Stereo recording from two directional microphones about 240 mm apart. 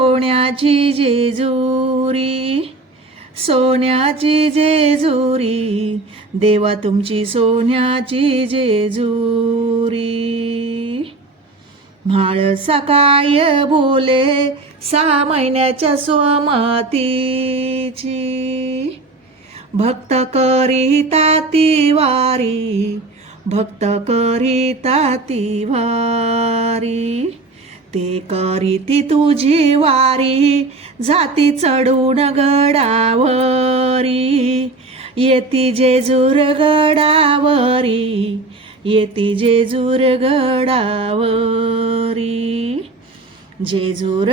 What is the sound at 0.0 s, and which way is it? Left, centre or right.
Music, right.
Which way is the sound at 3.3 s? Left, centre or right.
Right.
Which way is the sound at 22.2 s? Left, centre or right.
Right.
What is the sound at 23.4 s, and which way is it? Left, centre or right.
Mantra, right.